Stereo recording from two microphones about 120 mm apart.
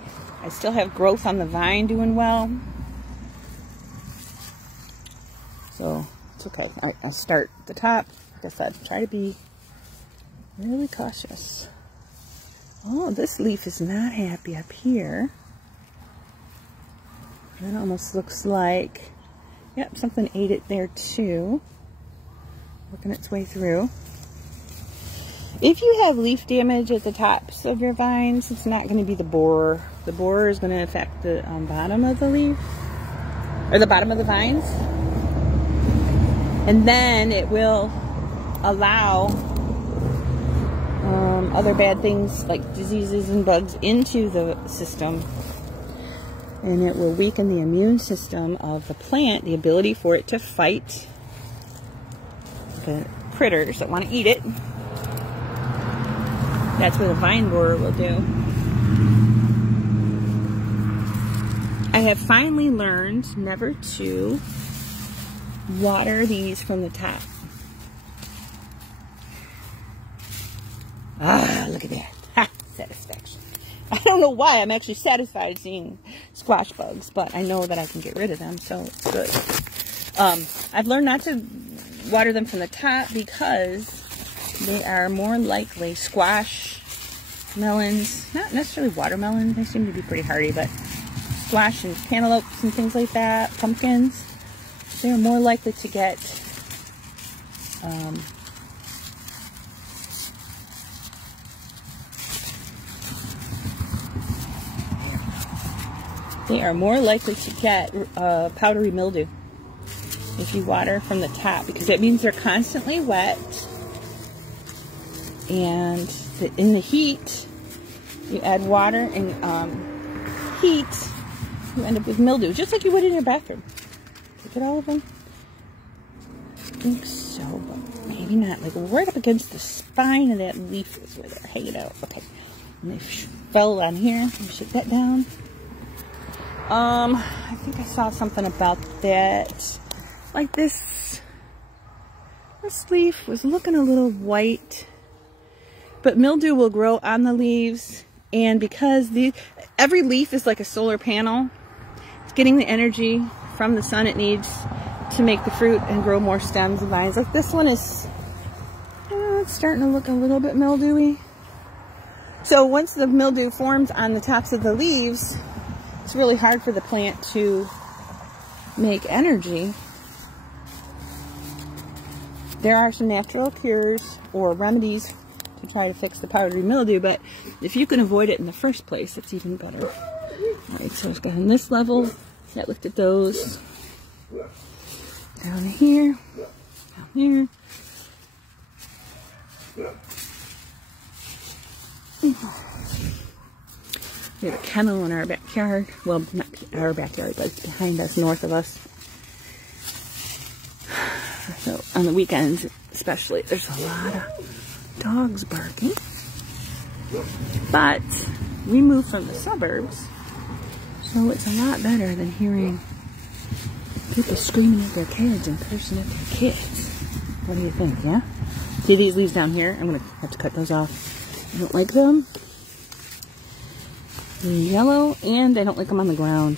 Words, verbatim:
I still have growth on the vine doing well. So it's okay. I, I start at the top. Like I said, try to be really cautious. Oh, this leaf is not happy up here. That almost looks like, yep, something ate it there too. Working its way through. If you have leaf damage at the tops of your vines, it's not going to be the borer. The borer is going to affect the um, bottom of the leaf, or the bottom of the vines. And then it will allow um, other bad things like diseases and bugs into the system. And it will weaken the immune system of the plant, the ability for it to fight the critters that want to eat it. That's what a vine borer will do. I have finally learned never to water these from the top. Ah, look at that. Ha, satisfaction. I don't know why I'm actually satisfied seeing squash bugs, but I know that I can get rid of them, so it's good. Um, I've learned not to water them from the top because they are more likely squash, melons, not necessarily watermelon, they seem to be pretty hardy, but squash and cantaloupes and things like that, pumpkins, they're more likely to get um, they are more likely to get uh, powdery mildew if you water from the top, because it means they're constantly wet, and the, in the heat, you add water and um, heat, you end up with mildew, just like you would in your bathroom. Look at all of them. I think so, but maybe not. Like right up against the spine of that leaf is where they're hanging out. Okay, and they fell on here. Let me shake that down. Um, I think I saw something about that. Like this, this leaf was looking a little white, but mildew will grow on the leaves, and because the every leaf is like a solar panel, it's getting the energy from the sun it needs to make the fruit and grow more stems and vines. Like this one is, uh, it's starting to look a little bit mildewy. So once the mildew forms on the tops of the leaves, it's really hard for the plant to make energy. There are some natural cures or remedies to try to fix the powdery mildew, but if you can avoid it in the first place, it's even better. Alright, so I've got on this level, I looked at those. Down here, down here. We have a kennel in our backyard. Well, not our backyard, but it's behind us, north of us. So on the weekends especially, there's a lot of dogs barking. But we moved from the suburbs, so it's a lot better than hearing people screaming at their kids and cursing at their kids. What do you think, yeah? See these leaves down here? I'm going to have to cut those off. I don't like them. They're yellow, and I don't like them on the ground.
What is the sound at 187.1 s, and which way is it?
Speech, 60° left (ahead or behind).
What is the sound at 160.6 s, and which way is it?
Speech, 50° left (ahead or behind).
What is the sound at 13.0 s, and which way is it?
Speech, 25° left (ahead or behind).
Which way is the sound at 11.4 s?
45° left (ahead or behind).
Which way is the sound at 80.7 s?
45° left (ahead or behind).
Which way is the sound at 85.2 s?
40° left (ahead or behind).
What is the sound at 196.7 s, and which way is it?
Speech, 25° left (ahead or behind).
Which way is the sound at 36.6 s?
45° left (ahead or behind).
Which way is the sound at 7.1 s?
25° left (ahead or behind).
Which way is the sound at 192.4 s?
30° left (ahead or behind).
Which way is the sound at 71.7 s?
30° left (ahead or behind).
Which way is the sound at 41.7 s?
40° left (ahead or behind).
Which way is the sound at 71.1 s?
50° left (ahead or behind).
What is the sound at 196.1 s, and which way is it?
Speech, 10° left (ahead or behind).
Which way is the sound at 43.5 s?
60° left (ahead or behind).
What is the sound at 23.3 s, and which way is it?
Speech, 25° left (ahead or behind).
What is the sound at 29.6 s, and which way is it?
Speech, 80° left.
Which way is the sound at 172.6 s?
45° left (ahead or behind).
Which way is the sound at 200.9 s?
Centre (ahead or behind).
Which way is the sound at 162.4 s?
20° left (ahead or behind).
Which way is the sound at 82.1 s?
65° left (ahead or behind).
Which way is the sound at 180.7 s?
55° left (ahead or behind).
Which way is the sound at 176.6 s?
75° left (ahead or behind).